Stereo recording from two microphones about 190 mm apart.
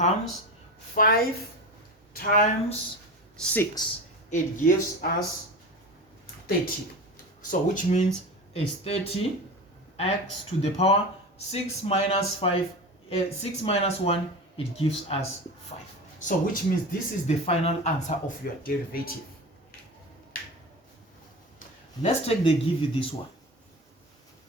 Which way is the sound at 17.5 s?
35° left (ahead or behind).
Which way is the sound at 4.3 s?
45° left (ahead or behind).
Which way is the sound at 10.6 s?
30° left (ahead or behind).